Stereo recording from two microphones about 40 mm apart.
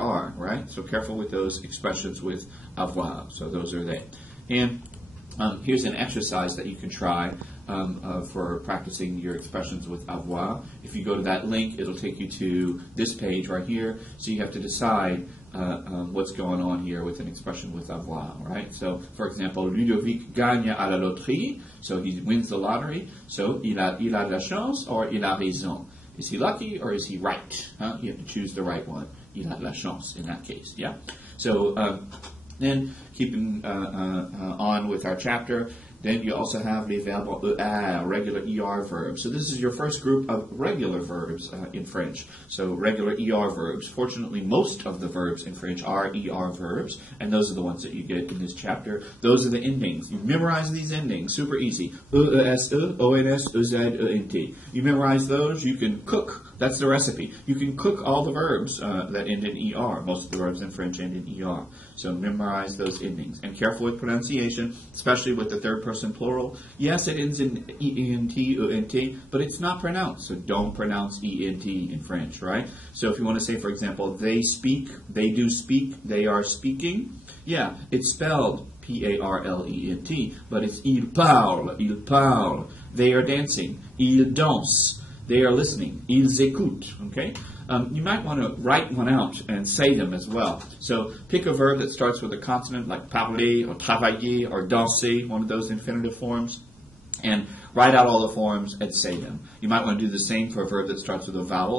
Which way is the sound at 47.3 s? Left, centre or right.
Right.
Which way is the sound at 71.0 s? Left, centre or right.
Right.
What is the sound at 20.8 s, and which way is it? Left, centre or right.
Speech, right.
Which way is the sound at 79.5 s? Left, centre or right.
Right.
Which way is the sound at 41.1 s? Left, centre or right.
Centre.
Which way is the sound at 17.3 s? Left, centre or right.
Right.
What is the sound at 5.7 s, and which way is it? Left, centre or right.
Speech, right.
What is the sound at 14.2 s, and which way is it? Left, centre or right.
Speech, right.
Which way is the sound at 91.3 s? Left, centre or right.
Right.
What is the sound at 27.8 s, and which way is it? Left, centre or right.
A man's voice, right.